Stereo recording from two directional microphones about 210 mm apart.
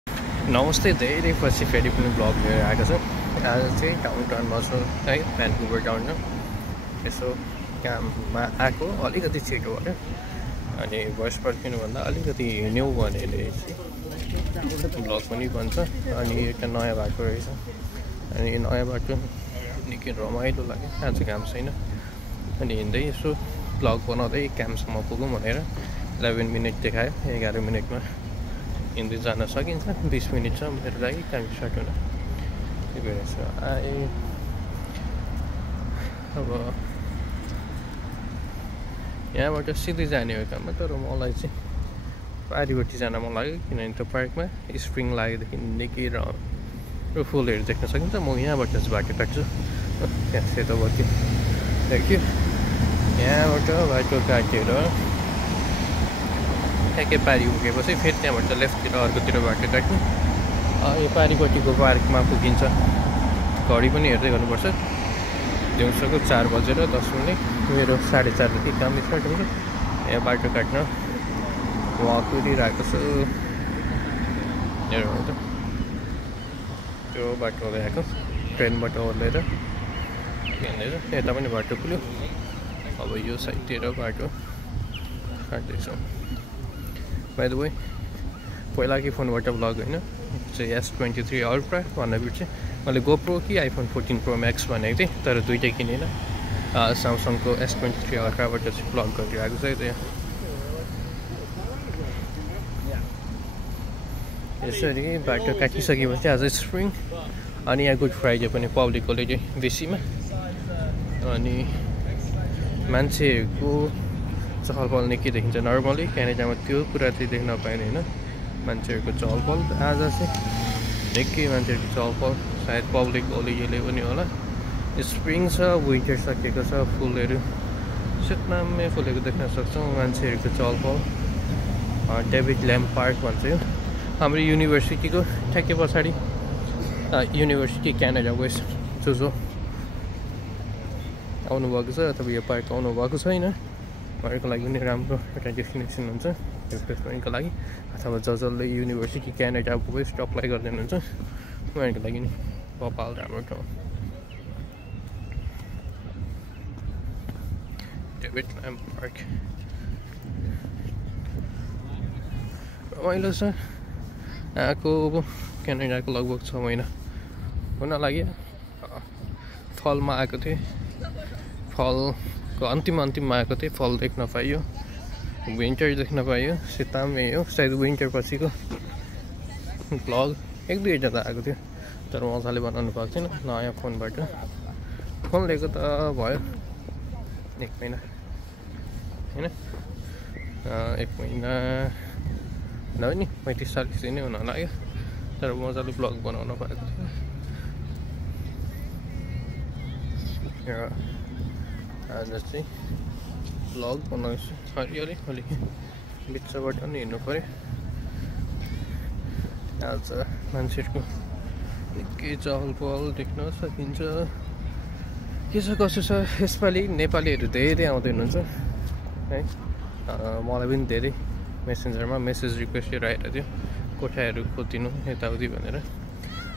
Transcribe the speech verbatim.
नमस्ते, धेरै पछि फेरि पनि ब्लग लिएर आएको छ। आज चाहिँ डाउनटाउनमा छु है, भ्यान्कुभर डाउनटाउन। यसो काममा आएको अलिकति छिटो भयो अनि भोइस पर्खिनुभन्दा अलिकति हिँड्यौँ भनेर चाहिँ ब्लग पनि बन्छ। अनि एउटा नयाँ बाटो रहेछ, अनि नयाँ बाटो निकै रमाइलो लाग्यो। आज काम छैन अनि हिँड्दै यसो ब्लग बनाउँदै कामसम्म पुगौँ भनेर इलेभेन मिनट देखायो। एघार मिनटमा हिँड्दै जान सकिन्छ। बिस मिनट छ मेरो लागि काम स्टार्ट हुन। त्यही भएर यसो आएँ। अब यहाँबाट सिधै जाने हो काममा, तर मलाई चाहिँ पारिपट्टि जान मन लाग्यो, किनभने त्यो पार्कमा स्प्रिङ लागेदेखि निकै र फुलहरू देख्न सकिन्छ। म यहाँबाट चाहिँ बाटो काट्छु। त्यहाँ सेतो बत्ती देखियो, यहाँबाट बाटो काटेर ठ्याक्कै पारि पुगेपछि फेरि त्यहाँबाट लेफ्टतिर अर्कोतिर बाटो काट्नु। यो पारिपट्टिको पार्कमा पुगिन्छ। घडी पनि हेर्दै गर्नुपर्छ। दिउँसोको चार बजेर दस मिनट, मेरो साढे चारदेखि काम स्टार्ट हुन्छ। यहाँ बाटो काट्न वहाँ कुदिरहेको छु। हेर्नु त, त्यो बाटो हुँदै आएको ट्रेनबाट ओर्लेर यहाँनिर यता पनि बाटो खुल्यो। अब यो साइडतिर बाटो काट्दैछौँ। बाइ द वे, पहिलाकै फोनबाट ब्लग होइन, चाहिँ एस ट्वेन्टी थ्री अल्ट्रा भन्दाखेरि चाहिँ मैले गोप्रो कि आइफोन फोर्टिन प्रो म्याक्स भनेको थिएँ, तर दुइटै किनेन। स्यामसङको एस ट्वेन्टी थ्री अल्ट्राबाट चाहिँ ब्लग गरिरहेको छ। त्यहाँ यसरी बाटो काटिसकेपछि आज स्प्रिङ अनि यहाँ गुड फ्राइडे पनि पब्लिक होलिडे बेसीमा, अनि मान्छेहरूको चहल पहल निकै देखिन्छ। नर्मली क्यानाडामा त्यो कुरा चाहिँ देख्न पाइने होइन, मान्छेहरूको चहल पहल। आज चाहिँ निकै मान्छेहरूको चहल पहल, सायद पब्लिक होलिडेले पनि होला। स्प्रिङ छ, विन्टर सकिएको छ, फुलहरू सुत्नामै फुलेको देख्न सक्छौँ। मान्छेहरूको चहल पहल। डेभिड ल्याम्प पार्क भन्छ यो, हाम्रो युनिभर्सिटीको ठ्याक्कै पछाडि। युनिभर्सिटी क्यानाडा वेस्ट चुजो आउनुभएको छ अथवा यो पार्क आउनुभएको छैन, उहाँहरूको लागि पनि राम्रो एउटा डेस्टिनेसन हुन्छ रिफ्रेसमेन्टको लागि। अथवा ज जसले युनिभर्सिटी क्यानाडा वेस्ट अप्लाई गर्दै हुनुहुन्छ उहाँहरूको लागि नि कपाल राम्रो ठाउँ। डेभिड ल्याम्प पार्क रमाइलो छ। आएको क्यानाडाको लगभग छ महिना हुन लाग्यो। फलमा आएको थिएँ, फलको अन्तिम अन्तिममा आएको थिएँ। फल देख्न पाइयो, विन्टर देख्न पाइयो, सितामै हो। सायद विन्टर पछिको ब्लग एक दुईवटा त आएको थियो, तर मजाले बनाउनु पाएको थिएन नयाँ फोनबाट। फोन लिएको त भयो एक महिना होइन, एक महिना नभए नि पैँतिस चालिस दिन नै हुन लाग्यो, तर मजाले ब्लग बनाउन पाएको थियो। आज चाहिँ ब्लग बनाउँछु। अलिअलि अलिक बिचबाट पनि हिँड्नु पऱ्यो। आज मान्छेहरूको निकै चहल पहल देख्न सकिन्छ। के छ कसो छ, यसपालि नेपालीहरू धेरै आउँदै हुनुहुन्छ है। मलाई पनि धेरै मेसेन्जरमा मेसेज रिक्वेस्टहरू आएर थियो, कोठाहरू खोजिदिनु यताउति भनेर।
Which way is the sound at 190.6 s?
5° left (ahead or behind).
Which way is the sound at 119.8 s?
10° left (ahead or behind).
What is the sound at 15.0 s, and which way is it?
Speech, 10° left (ahead or behind).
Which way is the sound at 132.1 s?
10° left (ahead or behind).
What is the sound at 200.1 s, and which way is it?
Vehicle, 65° left (ahead or behind).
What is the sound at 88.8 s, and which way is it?
Speech, 10° left (ahead or behind).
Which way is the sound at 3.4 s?
15° left (ahead or behind).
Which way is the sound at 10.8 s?
10° left (ahead or behind).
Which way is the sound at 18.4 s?
15° left (ahead or behind).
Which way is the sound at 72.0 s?
15° left (ahead or behind).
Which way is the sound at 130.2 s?
10° left (ahead or behind).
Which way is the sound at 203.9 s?
15° left (ahead or behind).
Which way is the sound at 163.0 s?
Centre (ahead or behind).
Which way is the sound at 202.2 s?
15° left (ahead or behind).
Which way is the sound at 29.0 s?
5° left (ahead or behind).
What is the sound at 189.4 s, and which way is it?
Speech, 5° left (ahead or behind).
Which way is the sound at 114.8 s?
5° left (ahead or behind).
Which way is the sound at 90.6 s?
5° left (ahead or behind).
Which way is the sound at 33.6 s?
15° left (ahead or behind).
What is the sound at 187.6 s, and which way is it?
Speech, 15° left (ahead or behind).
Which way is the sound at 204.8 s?
Centre (ahead or behind).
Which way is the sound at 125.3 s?
5° left (ahead or behind).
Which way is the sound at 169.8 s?
5° left (ahead or behind).